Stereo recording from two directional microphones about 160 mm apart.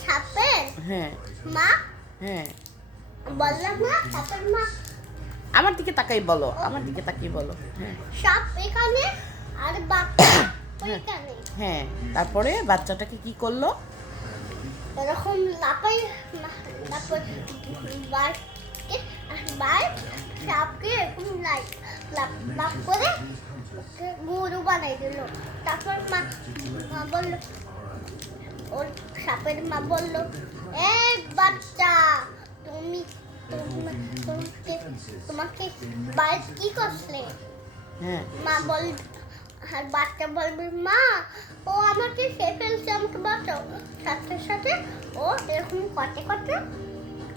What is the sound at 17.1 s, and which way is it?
A child's voice, 25° right (ahead or behind).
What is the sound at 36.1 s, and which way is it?
A child's voice, 25° right (ahead or behind).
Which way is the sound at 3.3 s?
25° right (ahead or behind).